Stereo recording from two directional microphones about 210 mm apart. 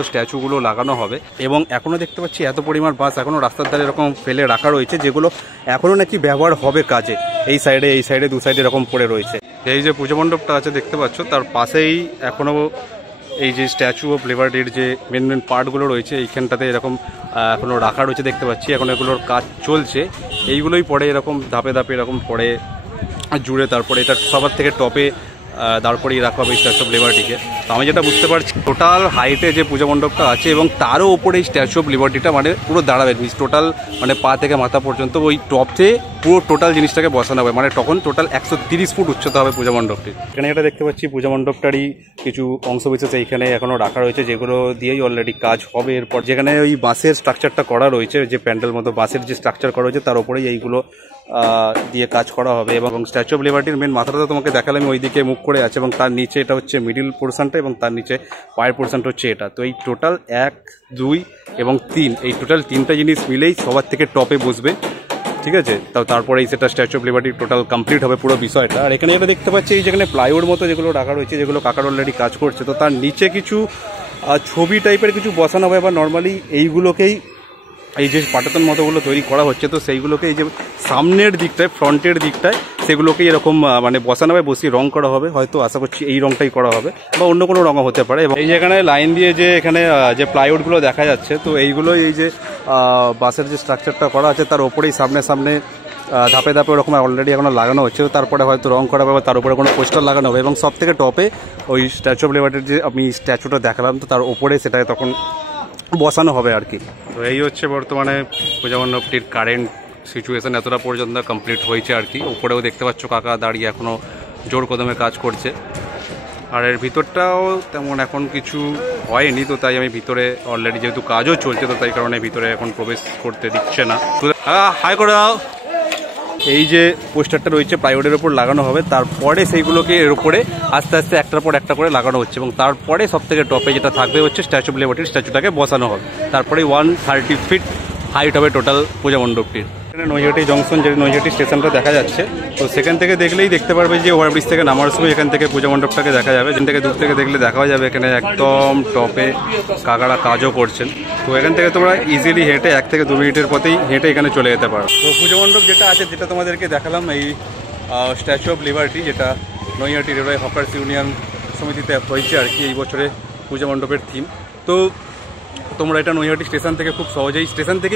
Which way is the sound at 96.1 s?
15° right (ahead or behind).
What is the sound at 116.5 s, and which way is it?
Speech, 5° right (ahead or behind).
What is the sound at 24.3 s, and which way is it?
A man's voice, centre (ahead or behind).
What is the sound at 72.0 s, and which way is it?
A man's voice, 10° right (ahead or behind).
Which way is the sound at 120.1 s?
5° right (ahead or behind).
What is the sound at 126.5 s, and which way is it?
Speech, 5° right (ahead or behind).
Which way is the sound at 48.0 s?
10° right (ahead or behind).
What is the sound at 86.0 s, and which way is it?
A man's voice, 5° right (ahead or behind).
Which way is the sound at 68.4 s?
20° right (ahead or behind).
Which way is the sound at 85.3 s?
25° right (ahead or behind).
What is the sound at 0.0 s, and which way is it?
Speech, 5° right (ahead or behind).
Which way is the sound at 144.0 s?
5° left (ahead or behind).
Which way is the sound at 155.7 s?
10° right (ahead or behind).